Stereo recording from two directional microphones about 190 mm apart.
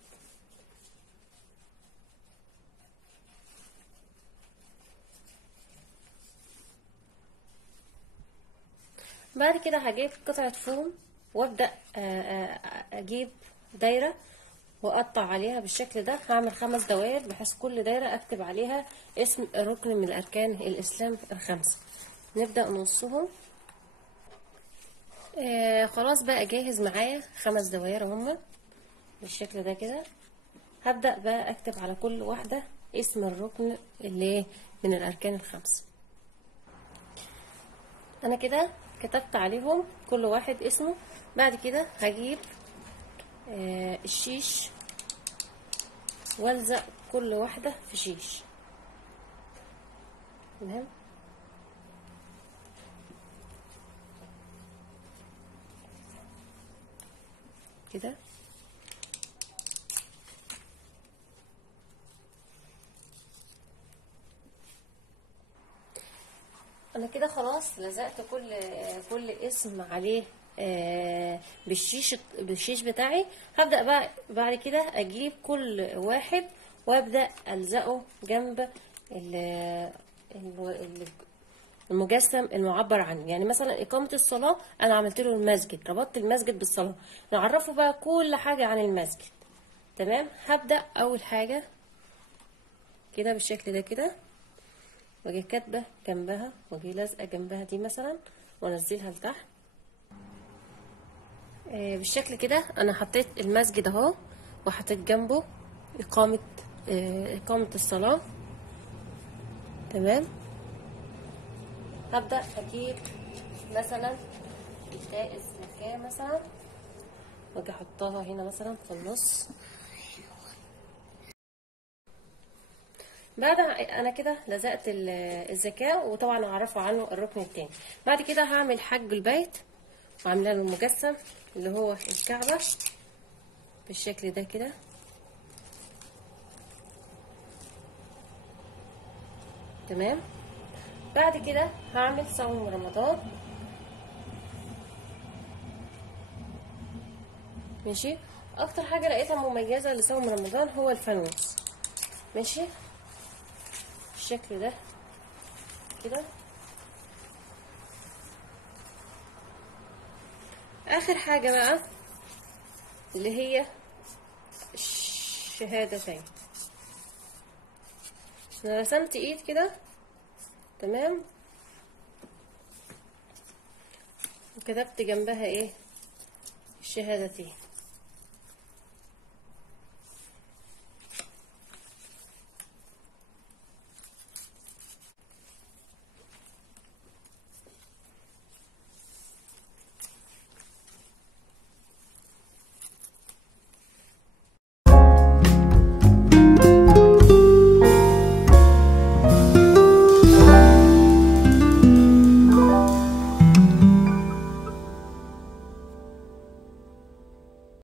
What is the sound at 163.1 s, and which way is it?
Speech, 45° right (ahead or behind).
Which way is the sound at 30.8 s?
35° right (ahead or behind).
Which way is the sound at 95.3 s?
45° right (ahead or behind).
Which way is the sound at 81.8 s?
35° right (ahead or behind).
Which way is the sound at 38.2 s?
35° right (ahead or behind).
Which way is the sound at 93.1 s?
45° right (ahead or behind).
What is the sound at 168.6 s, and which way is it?
Speech, 45° right (ahead or behind).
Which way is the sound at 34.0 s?
45° right (ahead or behind).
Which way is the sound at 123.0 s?
45° right (ahead or behind).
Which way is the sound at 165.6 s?
45° right (ahead or behind).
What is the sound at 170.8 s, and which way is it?
Speech, 45° right (ahead or behind).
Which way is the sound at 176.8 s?
45° right (ahead or behind).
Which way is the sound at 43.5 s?
40° right (ahead or behind).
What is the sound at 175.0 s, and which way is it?
Speech, 45° right (ahead or behind).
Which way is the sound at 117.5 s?
35° right (ahead or behind).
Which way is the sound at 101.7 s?
40° right (ahead or behind).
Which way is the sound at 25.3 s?
45° right (ahead or behind).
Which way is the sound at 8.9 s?
40° right (ahead or behind).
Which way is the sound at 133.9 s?
50° right (ahead or behind).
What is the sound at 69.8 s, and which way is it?
Speech, 35° right (ahead or behind).